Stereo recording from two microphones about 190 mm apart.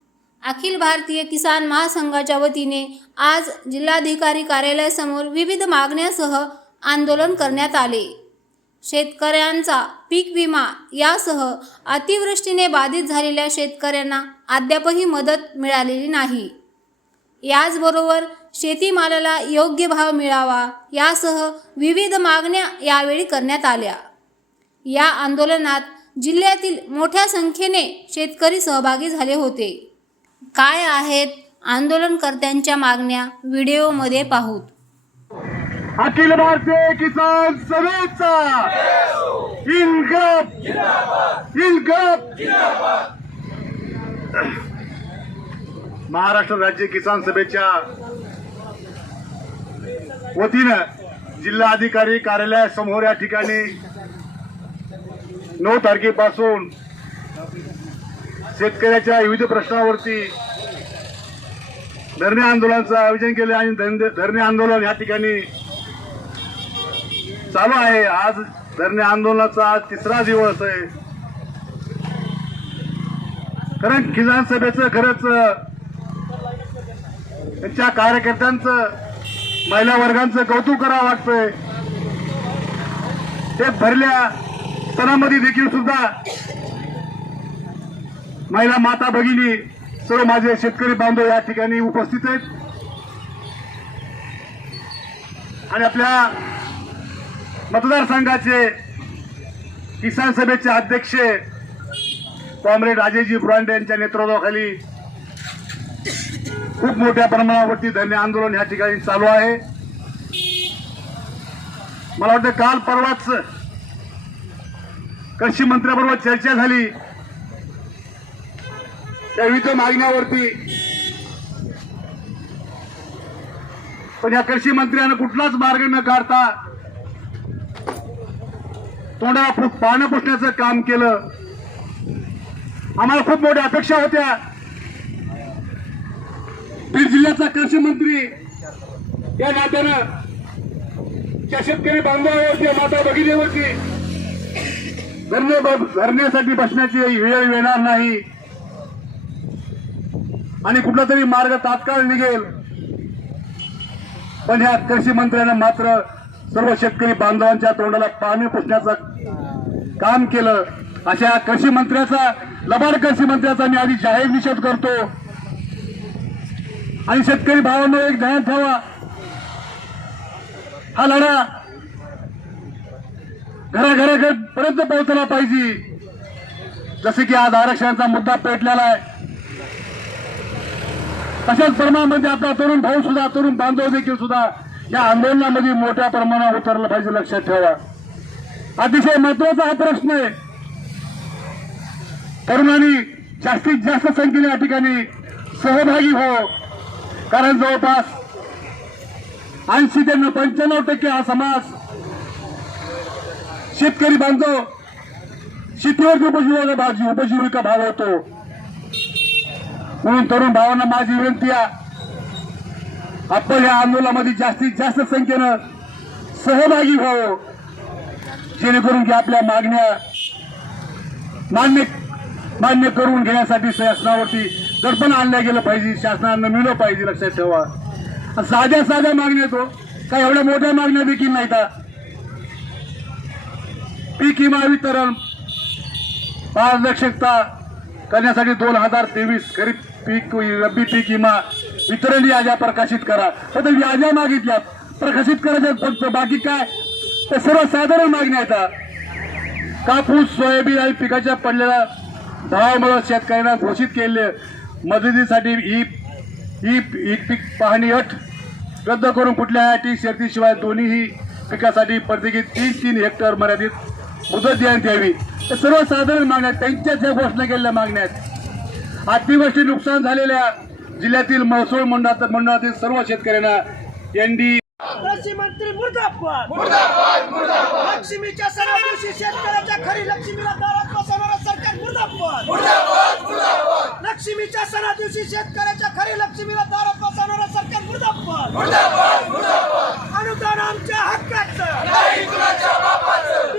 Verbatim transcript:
अखिल भारतीय किसान महासंघाच्या वतीने आज जिल्हाधिकारी कार्यालयासमोर विविध मागण्यांसह आंदोलन करण्यात आले। शेतकऱ्यांचा पीक विमा यासह अतिवृष्टीने बाधित झालेल्या शेतकऱ्यांना अद्यापही मदत मिळालेली नाही। याचबरोबर शेतीमालाला योग्य भाव मिळावा यासह विविध मागण्या यावेळी करण्यात आल्या। या आंदोलनात जिल्ह्यातील मोठ्या संख्येने शेतकरी सहभागी झाले होते। काय आहेत आंदोलनकर्त्यांच्या मागण्या व्हिडिओमध्ये पाहूत। अखिल भारतीय किसान सभेचा इन्कलाब इन्कलाब महाराष्ट्र राज्य किसान सभेच्या वतीनं जिल्हाधिकारी कार्यालयासमोर या ठिकाणी नऊ तारखेपासून शेतकऱ्याच्या विविध प्रश्नावरती धरणे आंदोलनाचं आयोजन केले आणि धरणे आंदोलन या ठिकाणी चालू आहे। आज धरणे आंदोलनाचा आज तिसरा दिवस आहे। कारण किसान सभेचं खरंच त्यांच्या कार्यकर्त्यांचं महिला वर्गांचं कौतुक करावं वाटतंय। ते भरल्या सणामध्ये देखील सुद्धा महिला माता भगिनी सर्व माझे शेतकरी बांधव या ठिकाणी उपस्थित आहेत आणि आपल्या मतदारसंघाचे किसान सभेचे अध्यक्ष कॉम्रेड राजेजी बुरांडे यांच्या नेतृत्वाखाली खूप मोठ्या प्रमाणावरती धरणे आंदोलन या ठिकाणी चालू आहे। मला वाटतं काल परवाच कृषी मंत्र्यांबरोबर चर्चा झाली, त्या विविध मागण्यावरती, पण या कृषी मंत्र्यांना कुठलाच मार्ग न काढता तोंडाला पानं पुसण्याचं काम केलं। आम्हाला खूप मोठ्या अपेक्षा होत्या। बीड जिल्ह्याचा कृषी मंत्री या नात्यानं त्या शेतकरी बांधवावरती माता भगिनीवरती धरणे धरण्यासाठी बसण्याची वेळ येणार नाही आणि कुठला तरी मार्ग तात्काळ निघेल। पण ह्या कृषी मंत्र्यांना मात्र सर्व शेतकरी बांधवांच्या तोंडाला पाणी पुसण्याचं काम केलं। अशा कृषी मंत्र्याचा लबाड कृषी मंत्र्याचा मी आधी जाहीर निषेध करतो आणि शेतकरी भावांनो एक ध्यान ठेवा, हा लढा घराघरापर्यंत पोहोचला पाहिजे। जसे की आज आरक्षणाचा मुद्दा पेटलेला आहे, तशाच प्रमाणामध्ये आपला तरुण भाऊ सुद्धा तरुण बांधव देखील सुद्धा या आंदोलनामध्ये मोठ्या प्रमाणावर उतरलं पाहिजे। लक्षात ठेवा, अतिशय महत्वाचा हा प्रश्न आहे। तरुणांनी जास्तीत जास्त संख्येने या ठिकाणी सहभागी हो, कारण जवळपास ऐंशी ते पंच्याण्णव टक्के हा समाज शेतकरी बांधव शेतीवरती उपजीविका भाजी उपजीविका भागवतो। म्हणून तरुण भावांना माझी विनंती आहे, आपण या आंदोलनामध्ये जास्तीत जास्त संख्येनं सहभागी हो, जेणेकरून की आपल्या मागण्या मान्य मान्य करून घेण्यासाठी शासनावरती दडपण आणलं गेलं पाहिजे, शासनानं मिळलं पाहिजे। लक्षात ठेवा, साध्या साध्या मागण्या तो काही एवढ्या मोठ्या मागण्या देखील नाहीत। पीक विमा वितरण पारदर्शकता करण्यासाठी दोन हजार तेवीस खरीप पीक रब्बी पीक विमा वितरण याद्या प्रकाशित करा। फक्त याद्या मागितल्या प्रकाशित करायच्या, फक्त बाकी काय ते सर्वसाधारण मागण्या आहेत। कापूस सोयाबीन आणि पिकाच्या पडलेल्या भावामुळे शेतकऱ्यांना घोषित केलेले मदतीसाठी ई ई पीक पाहणी अट रद्द करून कुठल्याही अटी शर्तीशिवाय दोन्ही पिकासाठी प्रत्येकी तीन तीन हेक्टर मर्यादित मुदत देण्यात यावी। हे सर्वसाधारण मागण्या, त्यांच्याच या घोषणा केलेल्या मागण्या आहेत। अतिवृष्टी नुकसान झालेल्या जिल्ह्यातील महसूल मंडळात मंडळातील सर्व शेतकऱ्यांना एनडी कृषी मंत्री मुर्दाबाद मुर्दाबाद मुर्दाबाद लक्ष्मीच्या सर्व दिवशी शेतकऱ्याच्या खरी लक्ष्मीला दारात बसवणारा सरकार मुर्दाबाद मुर्दाबाद मुर्दाबाद लक्ष्मीच्या सणा दिवशी शेतकऱ्याच्या खरी लक्ष्मीला दारात बसवणारा सरकार मुर्दाबाद मुर्दाबाद मुर्दाबाद अनुदान आमच्या हक्काचं नाही कुणाच्या बापाचं।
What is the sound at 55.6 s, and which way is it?
A man's voice, 5° left (ahead or behind).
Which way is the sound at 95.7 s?
5° left (ahead or behind).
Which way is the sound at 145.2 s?
20° right (ahead or behind).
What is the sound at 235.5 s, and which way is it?
Fire alarm, 65° right (ahead or behind).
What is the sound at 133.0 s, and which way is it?
A man's voice, 10° left (ahead or behind).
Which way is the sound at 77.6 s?
5° left (ahead or behind).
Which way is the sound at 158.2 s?
15° right (ahead or behind).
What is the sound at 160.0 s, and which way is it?
A man's voice, 15° right (ahead or behind).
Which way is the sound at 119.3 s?
15° left (ahead or behind).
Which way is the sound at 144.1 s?
45° right (ahead or behind).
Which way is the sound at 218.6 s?
10° right (ahead or behind).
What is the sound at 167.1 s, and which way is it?
A man's voice, 10° right (ahead or behind).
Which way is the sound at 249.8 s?
5° right (ahead or behind).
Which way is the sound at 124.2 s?
15° left (ahead or behind).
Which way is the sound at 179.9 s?
45° right (ahead or behind).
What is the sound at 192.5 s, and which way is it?
A man's voice, 5° right (ahead or behind).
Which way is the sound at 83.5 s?
5° left (ahead or behind).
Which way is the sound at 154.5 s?
15° right (ahead or behind).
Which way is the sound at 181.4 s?
5° right (ahead or behind).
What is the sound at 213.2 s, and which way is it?
A man's voice, 10° right (ahead or behind).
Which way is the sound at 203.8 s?
15° right (ahead or behind).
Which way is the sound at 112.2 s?
Centre (ahead or behind).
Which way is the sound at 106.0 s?
60° right (ahead or behind).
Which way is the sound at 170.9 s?
10° right (ahead or behind).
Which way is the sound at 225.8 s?
10° right (ahead or behind).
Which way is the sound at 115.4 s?
5° left (ahead or behind).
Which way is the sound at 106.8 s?
5° left (ahead or behind).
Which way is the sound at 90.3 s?
5° left (ahead or behind).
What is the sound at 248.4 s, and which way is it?
Speech, 10° right (ahead or behind).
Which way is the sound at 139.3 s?
35° right (ahead or behind).